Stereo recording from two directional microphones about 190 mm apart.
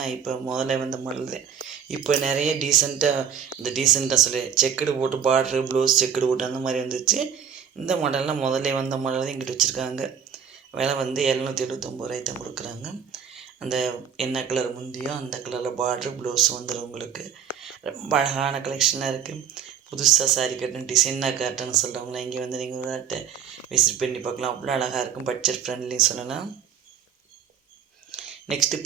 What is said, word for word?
இப்போ முதல்ல வந்த மாடல் தான். இப்போ நிறைய டீசெண்டாக இந்த டீசெண்டாக சொல்லி செக்குடு போட்டு பார்டரு ப்ளவுஸ் செக்குடு போட்டு அந்த மாதிரி வந்துச்சு. இந்த மாடலில் முதல்ல வந்த மாடல் தான் இங்கிட்டு வச்சுருக்காங்க. விலை வந்து எழுநூற்றி எழுபத்தொம்பது ரூபாய் தான் கொடுக்குறாங்க. அந்த என்ன கலர் முந்தியோ அந்த கலரில் பார்டரு ப்ளவுஸ் வந்துடும் உங்களுக்கு. ரொம்ப அழகான கலெக்ஷனாக இருக்குது. புதுசாக சாரீ கட்டணும் டிசைனாக காட்டுன்னு சொல்கிறவங்கள இங்கே வந்து நீங்கள் ஒரு விசிட் பண்ணி பார்க்கலாம். அவ்வளோ அழகாக இருக்கும். பட்ஜெட் ஃப்ரெண்ட்லின்னு சொல்லலாம். நெக்ஸ்ட்டு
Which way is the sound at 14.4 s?
Centre (ahead or behind).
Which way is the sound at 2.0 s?
40° right (ahead or behind).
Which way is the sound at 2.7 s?
Centre (ahead or behind).